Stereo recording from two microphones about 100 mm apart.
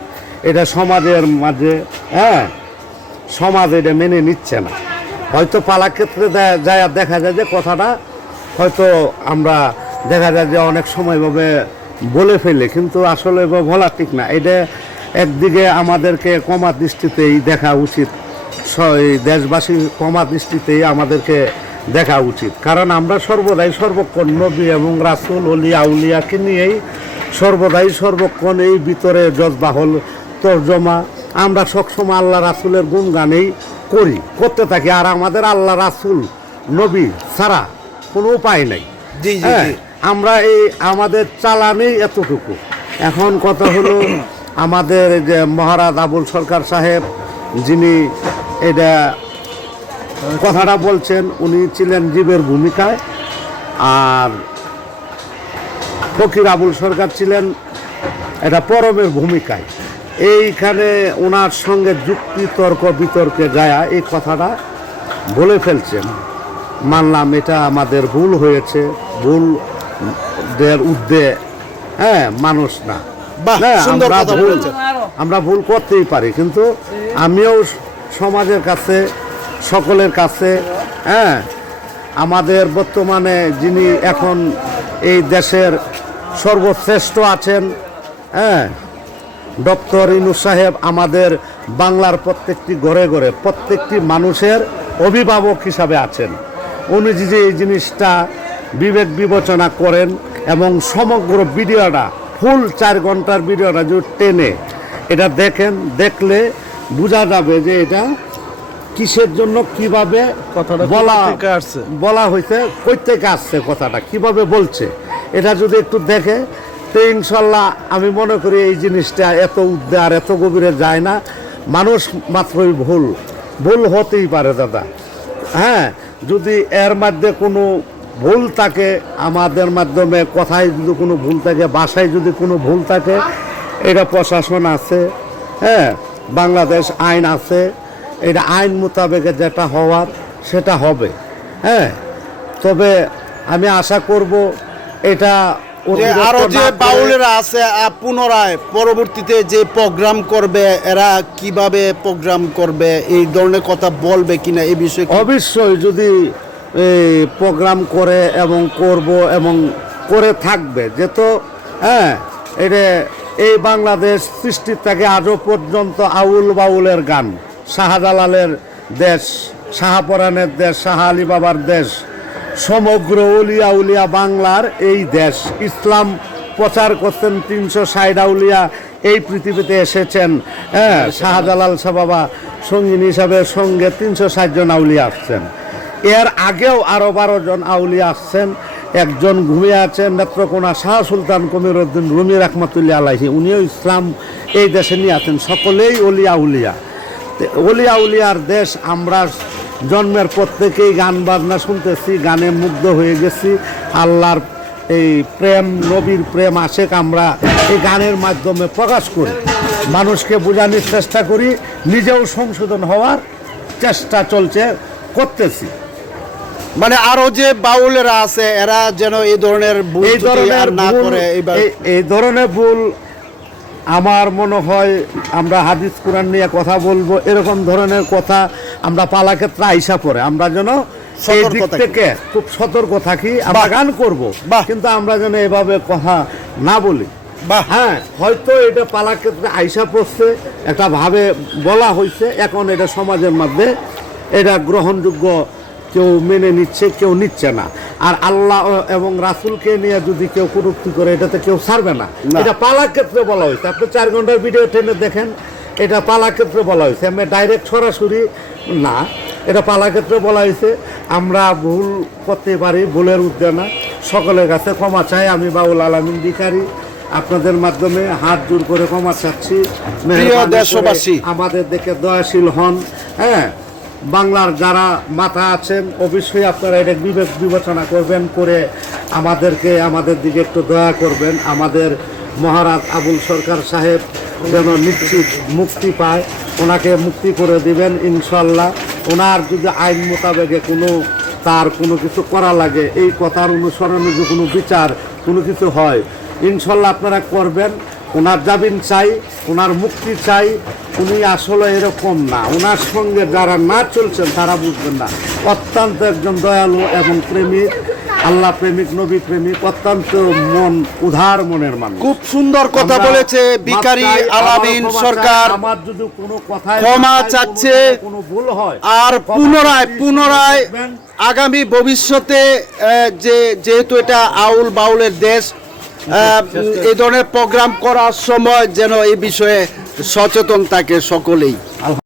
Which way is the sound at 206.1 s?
35° left (ahead or behind).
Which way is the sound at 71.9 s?
35° left (ahead or behind).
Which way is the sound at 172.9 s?
40° left (ahead or behind).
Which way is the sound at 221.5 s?
40° left (ahead or behind).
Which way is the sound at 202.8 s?
30° left (ahead or behind).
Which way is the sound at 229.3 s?
35° left (ahead or behind).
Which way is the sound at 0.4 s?
35° left (ahead or behind).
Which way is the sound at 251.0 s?
40° left (ahead or behind).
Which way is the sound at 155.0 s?
45° left (ahead or behind).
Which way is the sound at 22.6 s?
10° left (ahead or behind).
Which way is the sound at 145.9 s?
10° left (ahead or behind).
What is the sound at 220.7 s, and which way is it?
Speech, 5° left (ahead or behind).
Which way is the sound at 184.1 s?
40° left (ahead or behind).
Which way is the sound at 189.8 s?
35° left (ahead or behind).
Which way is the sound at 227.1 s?
40° left (ahead or behind).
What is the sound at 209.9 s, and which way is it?
A man's voice, 40° left (ahead or behind).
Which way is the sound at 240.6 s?
45° left (ahead or behind).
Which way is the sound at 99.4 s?
30° left (ahead or behind).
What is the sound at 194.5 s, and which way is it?
A man's voice, 35° left (ahead or behind).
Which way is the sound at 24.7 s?
15° left (ahead or behind).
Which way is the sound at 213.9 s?
35° left (ahead or behind).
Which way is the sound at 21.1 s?
25° left (ahead or behind).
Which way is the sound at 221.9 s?
25° left (ahead or behind).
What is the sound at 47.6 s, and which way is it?
Speech, 30° left (ahead or behind).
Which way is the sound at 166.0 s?
35° left (ahead or behind).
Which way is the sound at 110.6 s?
25° left (ahead or behind).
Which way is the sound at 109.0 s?
60° left (ahead or behind).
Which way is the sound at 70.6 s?
35° left (ahead or behind).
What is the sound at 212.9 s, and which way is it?
A man's voice, 30° left (ahead or behind).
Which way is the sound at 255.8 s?
35° left (ahead or behind).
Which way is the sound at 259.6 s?
40° left (ahead or behind).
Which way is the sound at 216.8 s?
10° left (ahead or behind).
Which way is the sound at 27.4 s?
25° left (ahead or behind).